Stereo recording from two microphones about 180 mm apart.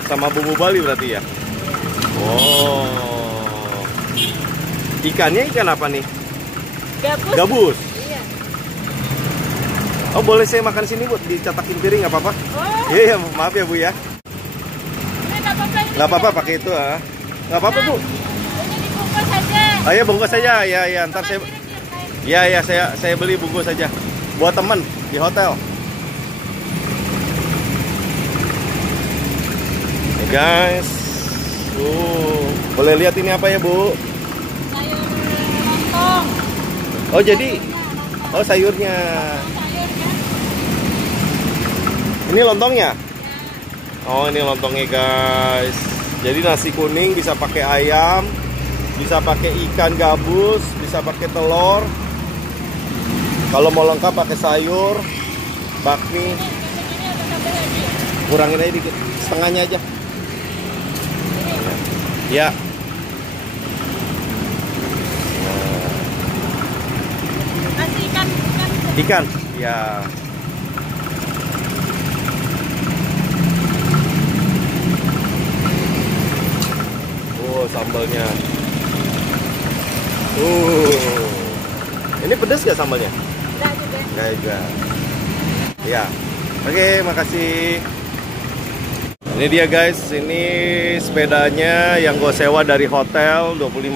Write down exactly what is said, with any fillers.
Sama bumbu Bali berarti ya? Oh. Ikannya ikan apa nih? Gabus. Gabus. Iya. Oh, boleh saya makan sini, Bu? Dicetakin piring nggak apa-apa? Oh. Iya, maaf ya, Bu ya. Ini nggak apa-apa. Nggak apa-apa pakai itu ah. Nggak apa-apa, Bu. Ini dibungkus saja. Oh ya, bungkus saja. Ya, ya. Ntar saya. Ya, ya. Saya saya beli bungkus saja. Buat temen di hotel. Hey guys, uh, boleh lihat ini apa ya, Bu? Sayur lontong. Oh jadi, oh sayurnya. Ini lontongnya? Oh ini lontongnya guys. Jadi nasi kuning bisa pakai ayam, bisa pakai ikan gabus, bisa pakai telur. Kalau mau lengkap pakai sayur, bakmi. Kurangin aja dikit, setengahnya aja. Ya. Kasih ikan, ikan. Ikan, ya. Oh, sambalnya. Uh. Ini pedas gak sambalnya? Enggak juga. Enggak juga. Ya. Oke, makasih. Ini dia guys, ini sepedanya yang gue sewa dari hotel dua puluh lima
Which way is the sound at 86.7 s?
15° left (ahead or behind).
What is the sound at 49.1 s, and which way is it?
Speech, 30° left (ahead or behind).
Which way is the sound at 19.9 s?
15° left (ahead or behind).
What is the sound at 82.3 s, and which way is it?
Vehicle, 20° left (ahead or behind).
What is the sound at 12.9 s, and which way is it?
Speech, 15° left (ahead or behind).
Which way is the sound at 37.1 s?
5° left (ahead or behind).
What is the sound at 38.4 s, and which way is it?
Speech, 10° right (ahead or behind).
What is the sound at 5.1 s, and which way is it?
Speech, 10° left (ahead or behind).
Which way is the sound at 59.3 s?
25° right (ahead or behind).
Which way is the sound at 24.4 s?
15° left (ahead or behind).